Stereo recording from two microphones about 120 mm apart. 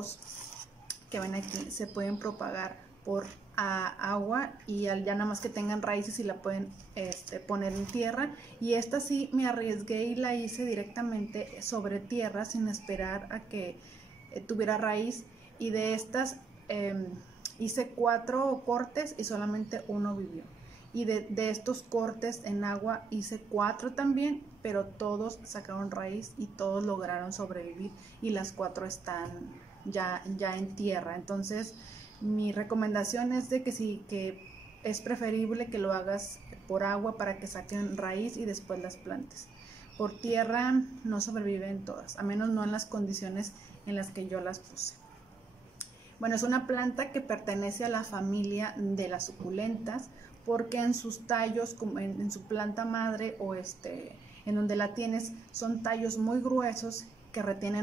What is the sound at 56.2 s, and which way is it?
A man's voice, 5° left (ahead or behind).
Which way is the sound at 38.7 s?
15° left (ahead or behind).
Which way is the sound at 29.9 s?
20° left (ahead or behind).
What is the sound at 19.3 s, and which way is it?
A woman's voice, 20° left (ahead or behind).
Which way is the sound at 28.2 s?
20° left (ahead or behind).